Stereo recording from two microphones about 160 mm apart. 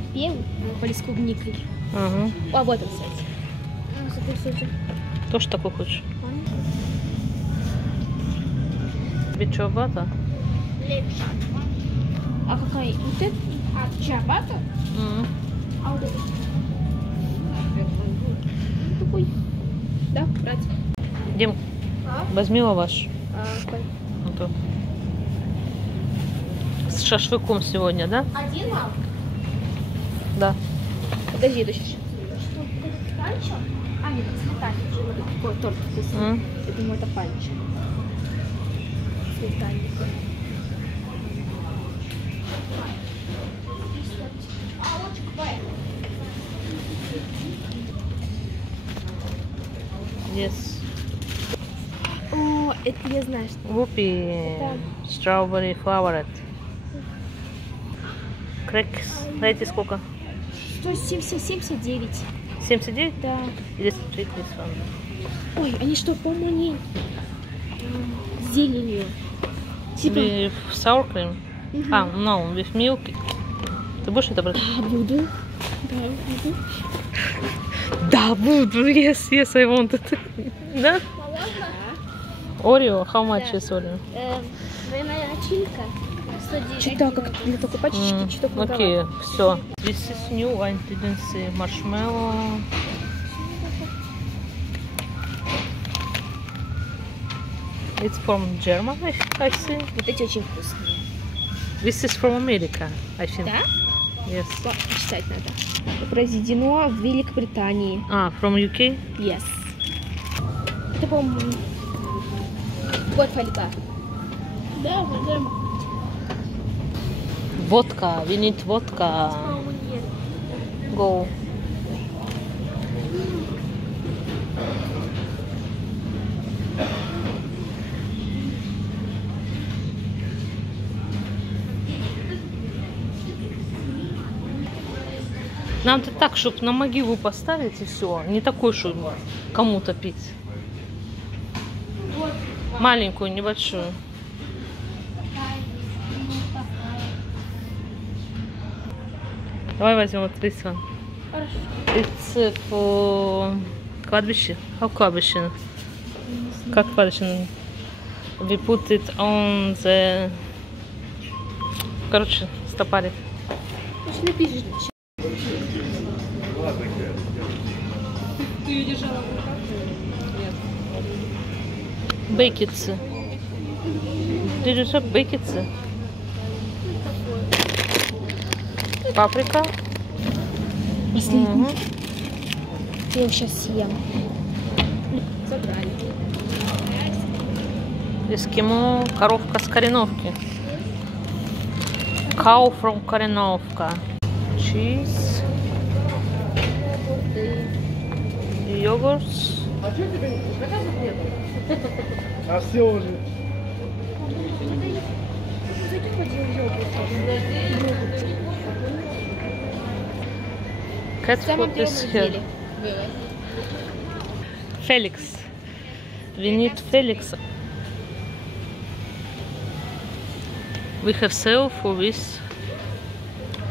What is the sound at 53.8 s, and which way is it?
Speech, 15° left (ahead or behind).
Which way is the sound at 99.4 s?
10° right (ahead or behind).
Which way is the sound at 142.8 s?
5° right (ahead or behind).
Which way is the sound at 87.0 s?
70° left (ahead or behind).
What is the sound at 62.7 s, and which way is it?
Speech, 10° left (ahead or behind).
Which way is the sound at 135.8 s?
Centre (ahead or behind).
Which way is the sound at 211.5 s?
50° right (ahead or behind).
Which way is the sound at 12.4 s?
55° right (ahead or behind).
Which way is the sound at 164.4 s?
20° right (ahead or behind).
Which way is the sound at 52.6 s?
55° left (ahead or behind).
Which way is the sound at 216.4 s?
10° right (ahead or behind).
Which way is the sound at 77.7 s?
20° left (ahead or behind).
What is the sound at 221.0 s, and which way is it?
Speech, 5° right (ahead or behind).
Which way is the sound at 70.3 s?
10° left (ahead or behind).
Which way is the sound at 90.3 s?
5° right (ahead or behind).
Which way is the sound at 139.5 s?
10° left (ahead or behind).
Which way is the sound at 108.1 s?
Centre (ahead or behind).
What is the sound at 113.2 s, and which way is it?
Speech, 65° right (ahead or behind).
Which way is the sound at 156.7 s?
40° right (ahead or behind).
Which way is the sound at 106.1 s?
70° right (ahead or behind).